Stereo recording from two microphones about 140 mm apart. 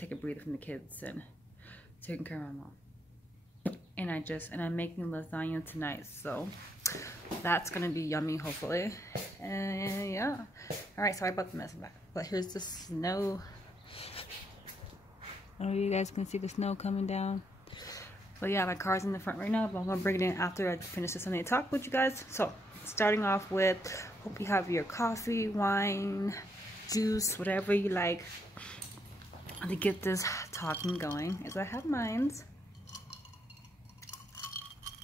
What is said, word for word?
take a breather from the kids and taking care of my mom. And I just, and I'm making lasagna tonight, so that's gonna be yummy, hopefully. And yeah. All right, sorry about the mess back, but here's the snow. I don't know if you guys can see the snow coming down. But yeah, my car's in the front right now, but I'm gonna bring it in after I finish the Sunday talk with you guys. So starting off with, hope you have your coffee, wine, juice, whatever you like to get this talking going, as I have mine.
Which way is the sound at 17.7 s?
25° left (ahead or behind).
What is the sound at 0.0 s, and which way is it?
Speech, 10° left (ahead or behind).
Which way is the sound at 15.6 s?
50° left (ahead or behind).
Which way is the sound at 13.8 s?
45° left (ahead or behind).